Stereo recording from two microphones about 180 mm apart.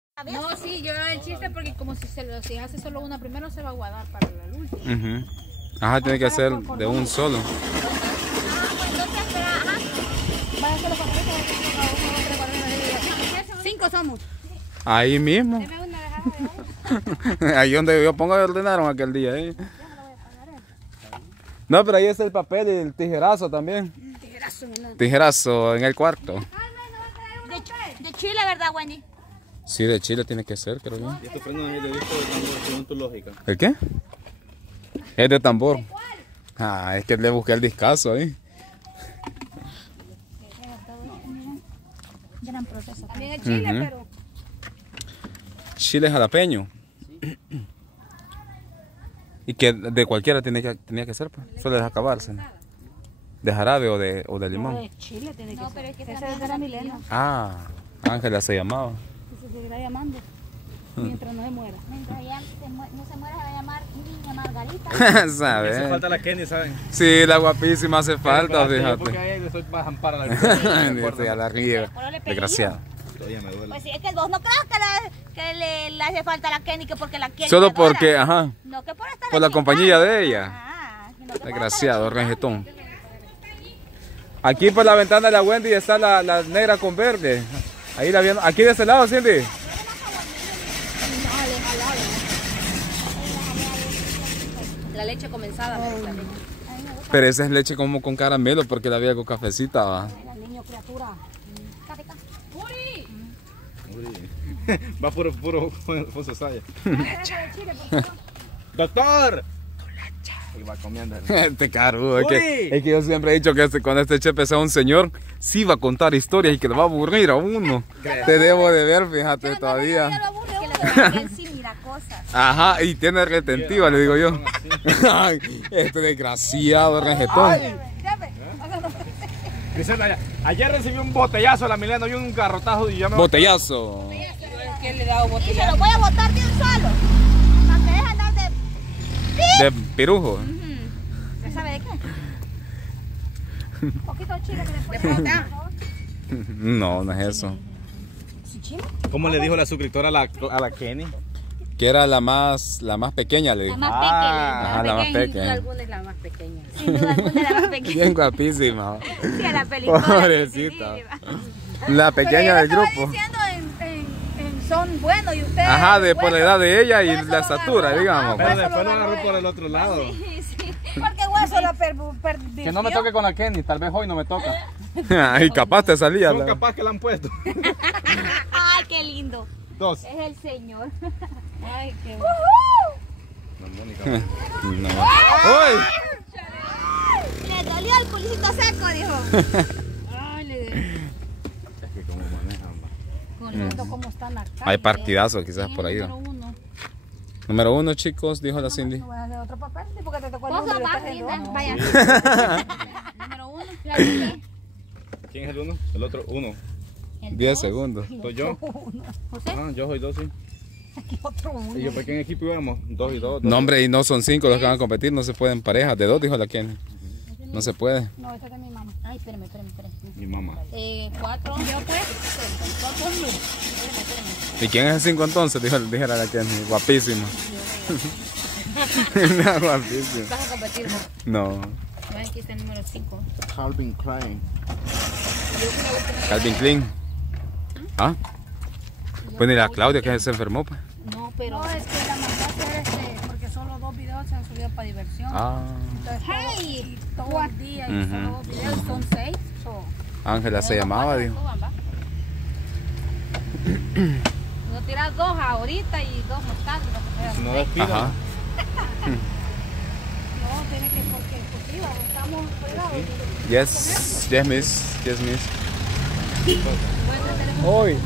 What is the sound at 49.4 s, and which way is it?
Speech, centre (ahead or behind).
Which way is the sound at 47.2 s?
35° left (ahead or behind).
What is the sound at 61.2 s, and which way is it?
Speech, 55° right (ahead or behind).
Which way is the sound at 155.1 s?
20° right (ahead or behind).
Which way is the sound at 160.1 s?
30° right (ahead or behind).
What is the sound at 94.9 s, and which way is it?
Speech, centre (ahead or behind).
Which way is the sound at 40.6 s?
30° left (ahead or behind).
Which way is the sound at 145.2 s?
55° right (ahead or behind).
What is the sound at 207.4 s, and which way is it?
Speech, 30° right (ahead or behind).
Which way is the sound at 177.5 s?
60° right (ahead or behind).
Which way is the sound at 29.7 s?
25° left (ahead or behind).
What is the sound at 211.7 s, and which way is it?
Speech, 60° left (ahead or behind).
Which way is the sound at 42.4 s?
15° left (ahead or behind).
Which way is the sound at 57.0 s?
15° left (ahead or behind).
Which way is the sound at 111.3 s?
25° left (ahead or behind).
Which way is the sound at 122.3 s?
5° left (ahead or behind).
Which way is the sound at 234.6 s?
20° right (ahead or behind).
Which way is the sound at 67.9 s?
Centre (ahead or behind).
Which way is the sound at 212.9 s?
30° left (ahead or behind).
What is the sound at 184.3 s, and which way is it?
Speech, 50° right (ahead or behind).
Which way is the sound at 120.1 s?
55° right (ahead or behind).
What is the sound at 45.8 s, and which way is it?
Speech, 40° left (ahead or behind).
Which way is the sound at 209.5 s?
70° left (ahead or behind).